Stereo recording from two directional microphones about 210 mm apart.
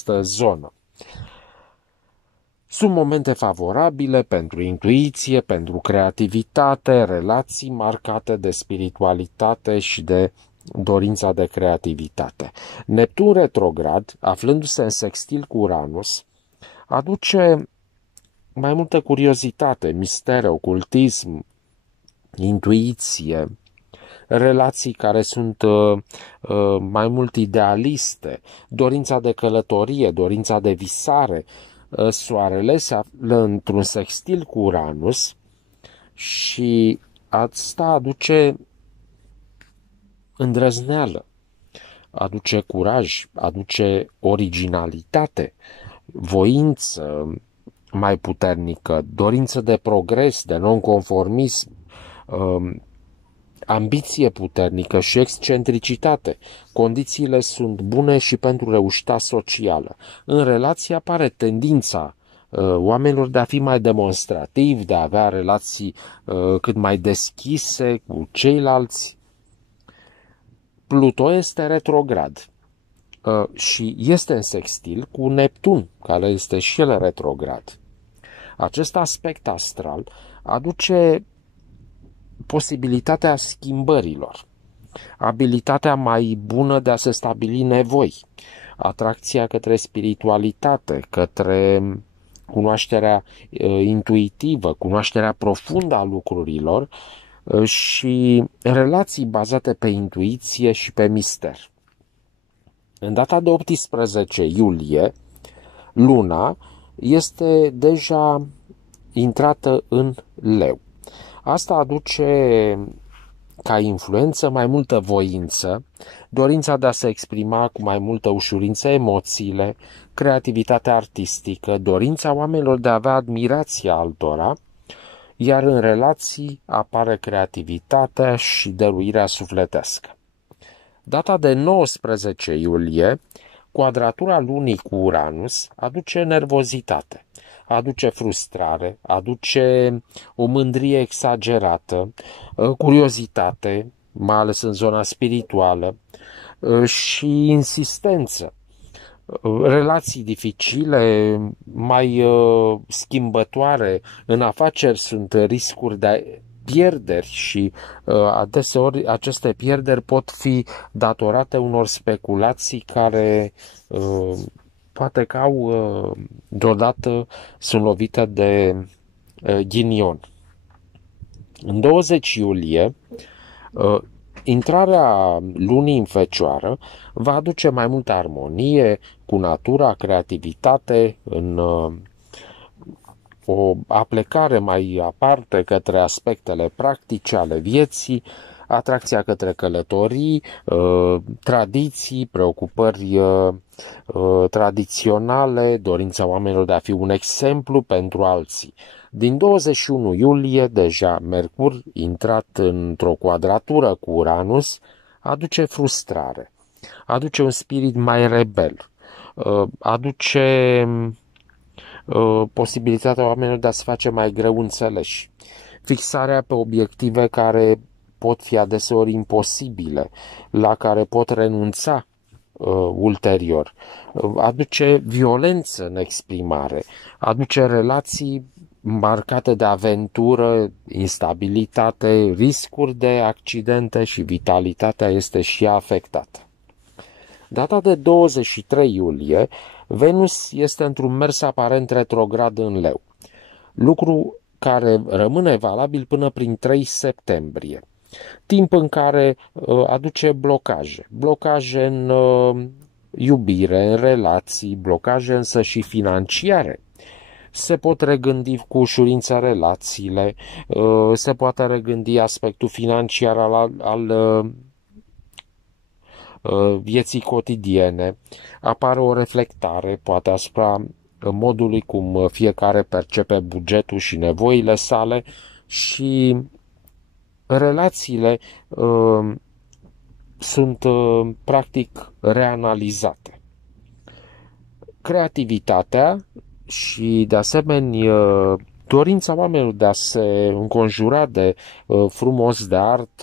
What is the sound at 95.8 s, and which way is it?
Speech, 35° left (ahead or behind).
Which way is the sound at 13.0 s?
30° left (ahead or behind).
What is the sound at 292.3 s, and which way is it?
Speech, 5° left (ahead or behind).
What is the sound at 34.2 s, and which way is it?
Speech, 30° left (ahead or behind).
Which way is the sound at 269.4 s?
35° left (ahead or behind).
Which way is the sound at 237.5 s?
25° left (ahead or behind).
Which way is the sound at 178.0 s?
35° left (ahead or behind).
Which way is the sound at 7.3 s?
30° left (ahead or behind).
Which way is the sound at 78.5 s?
25° left (ahead or behind).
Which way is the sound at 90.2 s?
25° left (ahead or behind).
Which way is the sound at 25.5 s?
5° left (ahead or behind).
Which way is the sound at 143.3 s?
35° left (ahead or behind).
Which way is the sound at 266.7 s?
35° left (ahead or behind).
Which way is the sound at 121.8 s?
15° left (ahead or behind).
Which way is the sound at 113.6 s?
20° left (ahead or behind).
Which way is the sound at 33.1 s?
15° left (ahead or behind).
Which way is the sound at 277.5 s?
15° left (ahead or behind).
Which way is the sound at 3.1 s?
25° left (ahead or behind).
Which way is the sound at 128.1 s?
15° left (ahead or behind).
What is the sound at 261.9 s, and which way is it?
Speech, 45° left (ahead or behind).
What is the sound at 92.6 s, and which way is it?
Speech, 35° left (ahead or behind).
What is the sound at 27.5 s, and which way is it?
Speech, 40° left (ahead or behind).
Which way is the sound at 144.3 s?
20° left (ahead or behind).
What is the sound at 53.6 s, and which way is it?
Speech, 25° left (ahead or behind).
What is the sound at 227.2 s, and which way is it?
Speech, 5° left (ahead or behind).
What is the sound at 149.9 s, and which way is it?
Speech, 30° left (ahead or behind).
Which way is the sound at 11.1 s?
30° left (ahead or behind).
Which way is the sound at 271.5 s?
35° left (ahead or behind).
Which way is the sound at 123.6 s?
30° left (ahead or behind).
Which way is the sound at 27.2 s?
20° left (ahead or behind).